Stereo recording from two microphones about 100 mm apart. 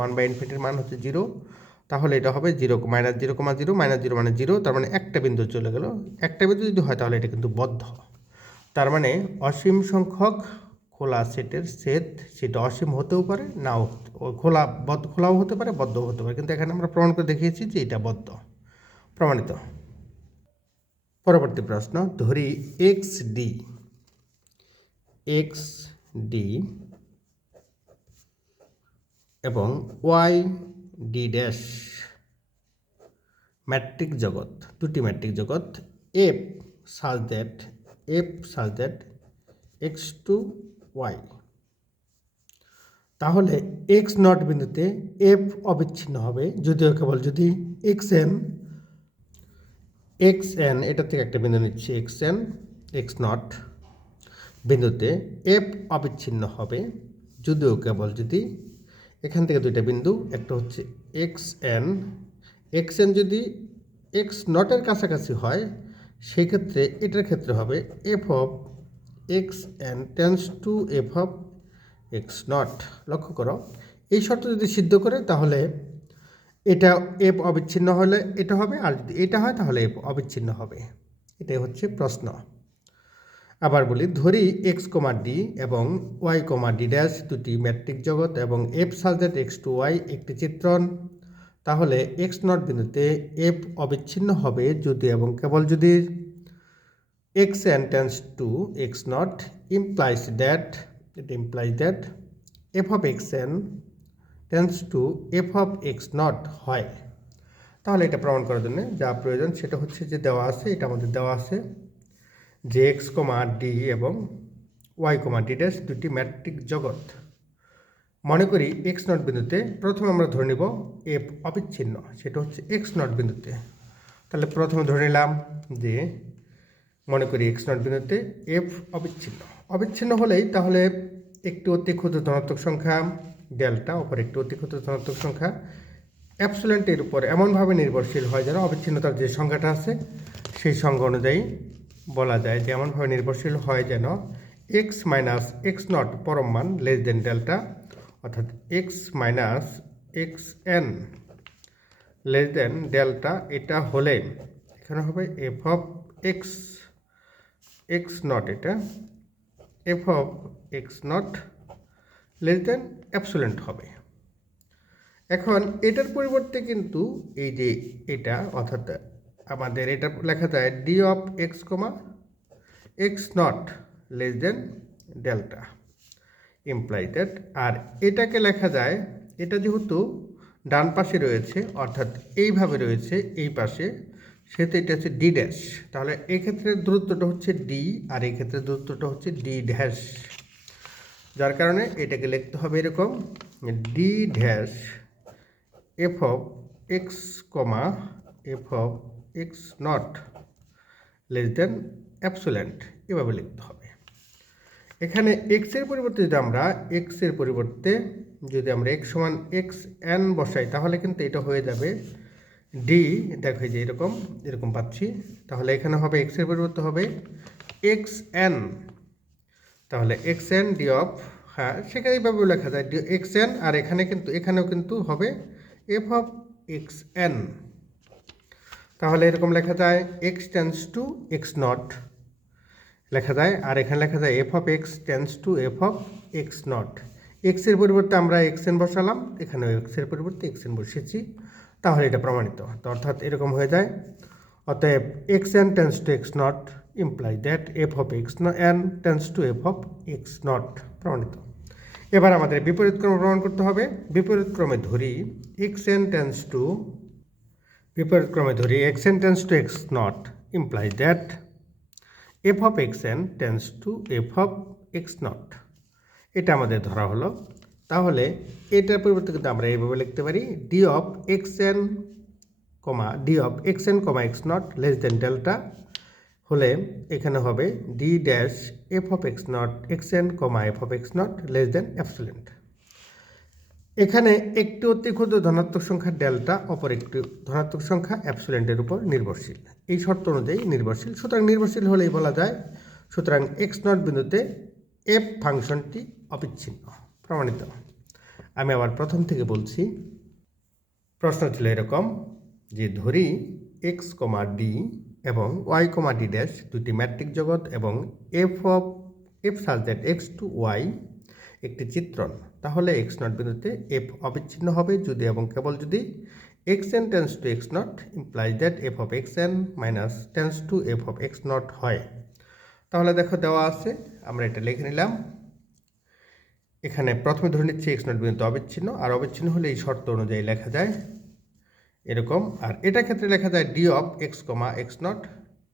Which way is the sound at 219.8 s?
20° left (ahead or behind).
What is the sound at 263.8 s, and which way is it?
Speech, 20° left (ahead or behind).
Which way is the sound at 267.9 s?
35° left (ahead or behind).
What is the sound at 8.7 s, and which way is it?
Speech, 20° left (ahead or behind).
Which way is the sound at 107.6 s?
25° left (ahead or behind).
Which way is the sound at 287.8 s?
25° left (ahead or behind).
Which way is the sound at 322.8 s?
15° left (ahead or behind).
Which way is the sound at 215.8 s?
15° left (ahead or behind).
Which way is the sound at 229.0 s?
20° left (ahead or behind).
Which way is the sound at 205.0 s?
25° left (ahead or behind).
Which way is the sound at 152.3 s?
20° left (ahead or behind).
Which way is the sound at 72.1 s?
40° left (ahead or behind).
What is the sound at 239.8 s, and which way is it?
Speech, 20° left (ahead or behind).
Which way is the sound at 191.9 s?
20° left (ahead or behind).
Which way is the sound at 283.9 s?
40° left (ahead or behind).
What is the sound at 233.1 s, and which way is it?
A man's voice, 20° left (ahead or behind).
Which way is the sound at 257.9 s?
20° left (ahead or behind).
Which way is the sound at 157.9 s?
20° left (ahead or behind).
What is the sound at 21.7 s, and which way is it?
Speech, 25° left (ahead or behind).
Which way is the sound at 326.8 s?
20° left (ahead or behind).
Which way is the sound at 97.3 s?
30° left (ahead or behind).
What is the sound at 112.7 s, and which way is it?
A man's voice, 20° left (ahead or behind).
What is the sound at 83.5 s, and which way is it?
A man's voice, 40° left (ahead or behind).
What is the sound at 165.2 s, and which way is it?
Speech, 25° left (ahead or behind).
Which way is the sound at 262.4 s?
15° left (ahead or behind).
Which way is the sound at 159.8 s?
20° left (ahead or behind).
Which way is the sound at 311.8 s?
20° left (ahead or behind).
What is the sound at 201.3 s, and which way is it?
A man's voice, 15° left (ahead or behind).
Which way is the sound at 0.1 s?
25° left (ahead or behind).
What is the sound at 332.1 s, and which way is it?
Speech, 20° left (ahead or behind).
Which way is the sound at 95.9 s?
25° left (ahead or behind).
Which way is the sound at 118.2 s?
25° left (ahead or behind).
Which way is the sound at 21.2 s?
40° left (ahead or behind).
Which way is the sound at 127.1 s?
25° left (ahead or behind).